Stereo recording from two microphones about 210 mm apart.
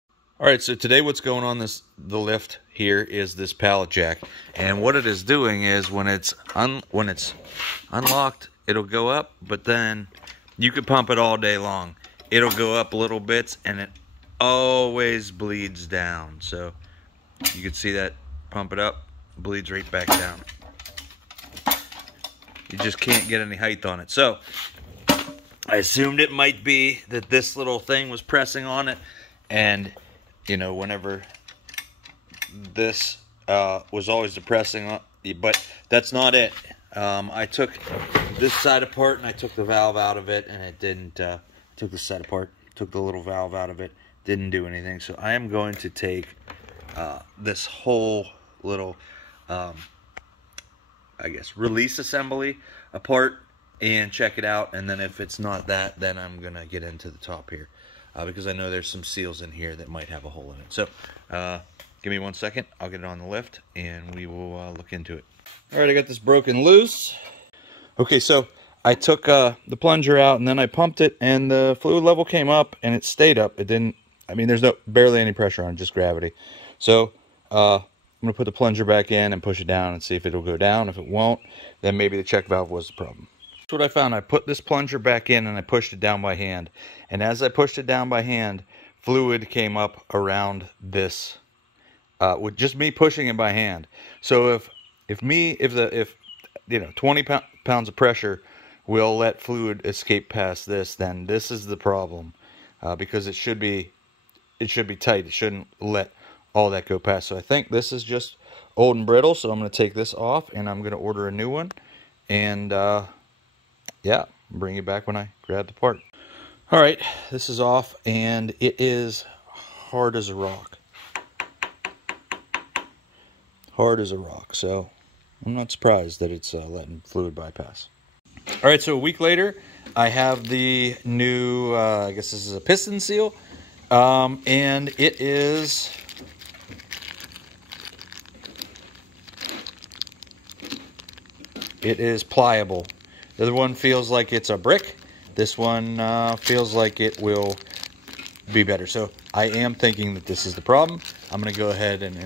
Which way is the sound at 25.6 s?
10° right (ahead or behind).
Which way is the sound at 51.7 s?
5° right (ahead or behind).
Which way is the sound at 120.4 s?
30° right (ahead or behind).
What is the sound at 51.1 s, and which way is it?
Speech, 25° right (ahead or behind).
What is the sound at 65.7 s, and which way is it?
Speech, 45° right (ahead or behind).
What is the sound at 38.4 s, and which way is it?
A man's voice, 25° left (ahead or behind).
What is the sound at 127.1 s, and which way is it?
A man's voice, 15° right (ahead or behind).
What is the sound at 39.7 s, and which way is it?
A man's voice, 20° left (ahead or behind).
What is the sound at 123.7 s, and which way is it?
Speech, 20° right (ahead or behind).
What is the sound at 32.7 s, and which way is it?
Speech, 10° right (ahead or behind).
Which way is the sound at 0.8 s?
15° right (ahead or behind).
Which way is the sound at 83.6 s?
25° right (ahead or behind).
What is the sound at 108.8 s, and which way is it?
Speech, 25° right (ahead or behind).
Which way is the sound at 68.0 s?
20° right (ahead or behind).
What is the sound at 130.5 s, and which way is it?
Speech, 10° right (ahead or behind).